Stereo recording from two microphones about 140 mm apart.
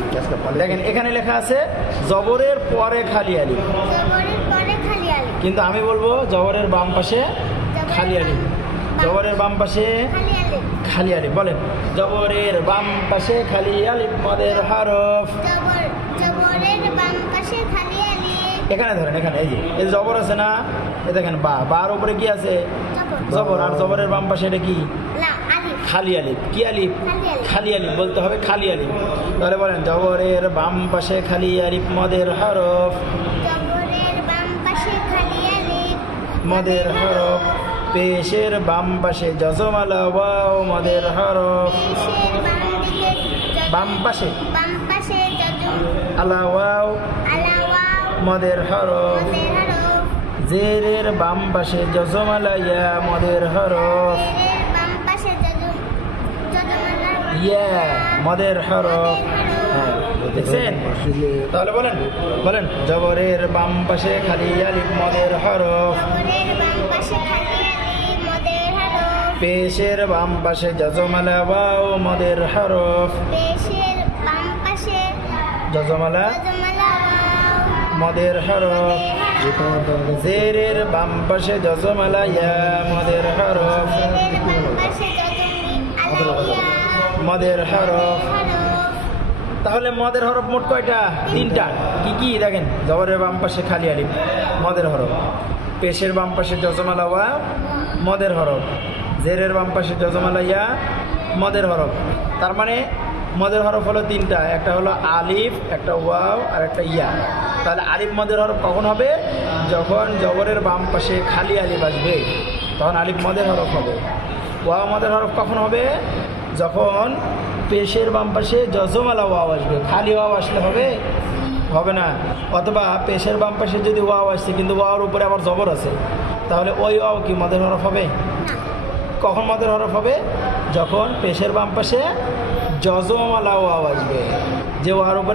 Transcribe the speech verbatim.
দেখেন এখানে লেখা আছে জবরের পরে খালি আলিফ, কিন্তু আমি বলবো জবরের বাম পাশে খালি আলিফ। জবরের বাম পাশে খালি আলিফ বলেন। জবরের বাম পাশে খালি আলিফ মদের হরফ। এখানে ধরেন, এখানে এই যে এই জবর আছে না, এই দেখেন বা, বার উপরে কি আছে জবর, আর জবরের বাম পাশে এটা কি খালি আলিফ। কি আলিফ? খালি আলিফ বলতে হবে, খালি আলিফ। তাহলে বলেন জবরের বাম পাশে খালি আলিফ মদের হরফ। মদের হরফ। পেশের বাম পাশে জজমালা ওয়াও মদের হরফ। বাম পাশে আলা ওয়াও মদের হরফ। জেরের বাম পাশে জজমালা ইয়া মদের হরফ। ইয়া মদের হরফ। দেখছেন? তাহলে বলেন বলেন জবরের বাম পাশে খালি আলিফ মদের হরফ। পেশের বাম পাশে জজমালা ওয়াও মদের হরফ। জজমালা মদের হরফ। জেরের বাম পাশে জজমালা ইয়া মদের হরফ। মদের হরফ। তাহলে মদের হরফ মোট কয়টা? তিনটা। কি কি দেখেন? জবরের বাম পাশে খালি আলিফ মদের হরফ। পেশের বাম পাশে জজমালা ওয়া মদের হরফ। জেরের বাম পাশে জজমালা ইয়া মদের হরফ। তার মানে মদের হরফ হলো তিনটা, একটা হলো আলিফ, একটা ওয়াও আর একটা ইয়া। তাহলে আলিফ মদের হরফ কখন হবে? যখন জবরের বাম পাশে খালি আলিফ আসবে তখন আলিফ মদের হরফ হবে। ওয়াও মদের হরফ কখন হবে? যখন পেশের বাম পাশে জজমালা ওয়াও আসবে। খালি ওয়াও আসলে হবে? হবে না। অথবা পেশের বাম পাশে যদি ওয়াও আসছে কিন্তু ওয়াওর উপরে আবার জবর আছে, তাহলে ওই ওয়াও কি মদের হরফ হবে? কখন মদের হরফ হবে? যখন পেশের বাম পাশে জজমালা ওয়াও আসবে, যে ওয়ার উপরে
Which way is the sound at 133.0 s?
75° right (ahead or behind).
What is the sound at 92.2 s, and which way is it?
A man's voice, 40° right (ahead or behind).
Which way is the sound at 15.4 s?
80° right.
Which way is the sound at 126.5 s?
55° right (ahead or behind).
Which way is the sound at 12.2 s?
60° right (ahead or behind).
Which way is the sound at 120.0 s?
65° right (ahead or behind).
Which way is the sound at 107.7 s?
45° right (ahead or behind).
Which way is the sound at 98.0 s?
40° right (ahead or behind).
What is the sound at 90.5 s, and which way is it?
A man's voice, 40° right (ahead or behind).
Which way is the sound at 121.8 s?
45° right (ahead or behind).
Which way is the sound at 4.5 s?
85° right.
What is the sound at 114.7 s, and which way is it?
A man's voice, 40° right (ahead or behind).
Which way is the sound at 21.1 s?
45° right (ahead or behind).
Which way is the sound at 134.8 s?
45° right (ahead or behind).